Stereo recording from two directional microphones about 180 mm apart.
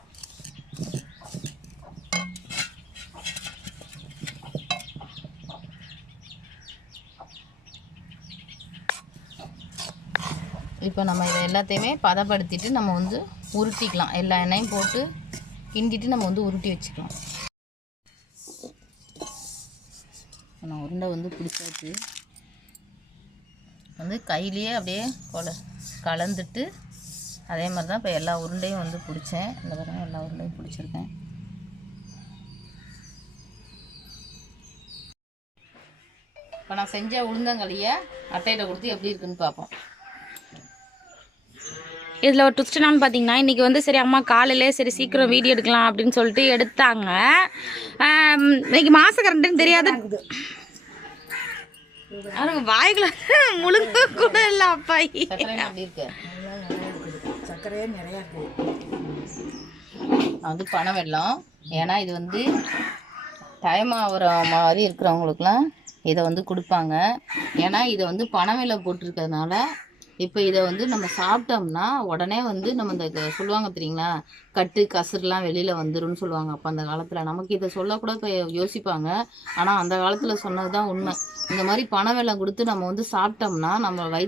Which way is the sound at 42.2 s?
Centre (ahead or behind).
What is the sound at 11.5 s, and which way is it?
Speech, 45° left (ahead or behind).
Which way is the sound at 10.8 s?
45° left (ahead or behind).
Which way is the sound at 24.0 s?
5° right (ahead or behind).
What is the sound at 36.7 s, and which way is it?
Speech, 10° right (ahead or behind).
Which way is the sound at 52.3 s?
Centre (ahead or behind).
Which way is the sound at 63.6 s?
Centre (ahead or behind).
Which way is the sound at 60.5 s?
5° right (ahead or behind).